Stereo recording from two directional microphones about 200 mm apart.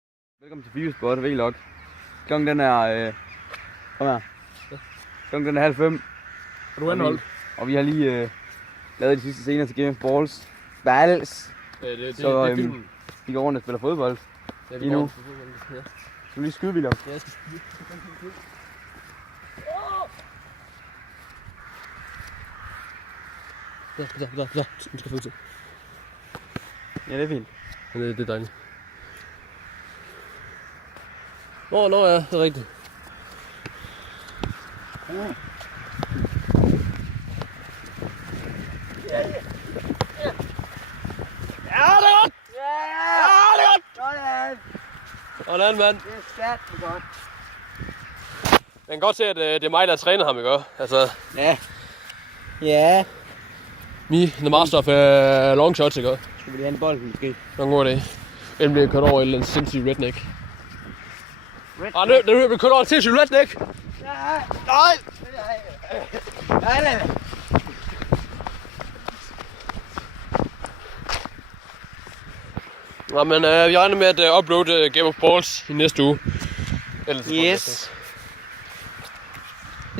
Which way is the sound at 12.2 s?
10° left (ahead or behind).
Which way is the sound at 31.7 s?
40° right (ahead or behind).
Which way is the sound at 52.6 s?
35° right (ahead or behind).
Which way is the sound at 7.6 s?
Centre (ahead or behind).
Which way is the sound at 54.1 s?
Centre (ahead or behind).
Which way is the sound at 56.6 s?
40° right (ahead or behind).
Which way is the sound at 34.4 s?
5° right (ahead or behind).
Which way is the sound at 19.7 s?
30° left (ahead or behind).